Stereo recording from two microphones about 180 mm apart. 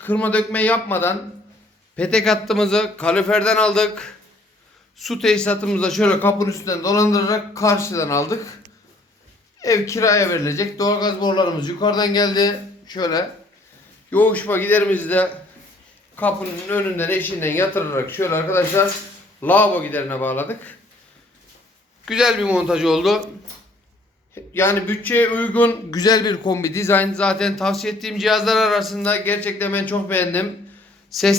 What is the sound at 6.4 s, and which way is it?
Speech, 15° left (ahead or behind).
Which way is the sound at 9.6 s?
15° left (ahead or behind).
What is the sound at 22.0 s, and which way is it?
Speech, 5° right (ahead or behind).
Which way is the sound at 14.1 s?
10° left (ahead or behind).